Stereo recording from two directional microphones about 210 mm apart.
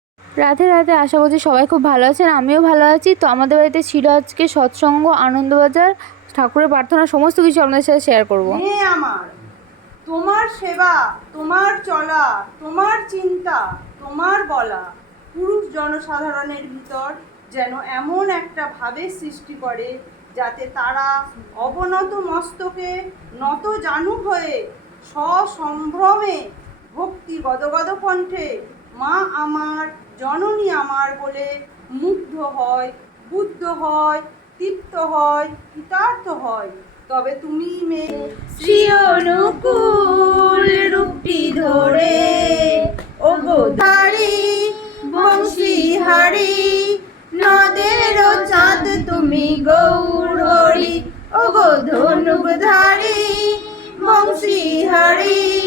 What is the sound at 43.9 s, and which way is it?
Female singing, 15° right (ahead or behind).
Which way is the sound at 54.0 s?
15° right (ahead or behind).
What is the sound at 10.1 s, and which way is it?
A child's voice, 15° right (ahead or behind).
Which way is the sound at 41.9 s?
20° right (ahead or behind).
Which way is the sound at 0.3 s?
40° right (ahead or behind).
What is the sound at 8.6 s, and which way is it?
A child's voice, 15° right (ahead or behind).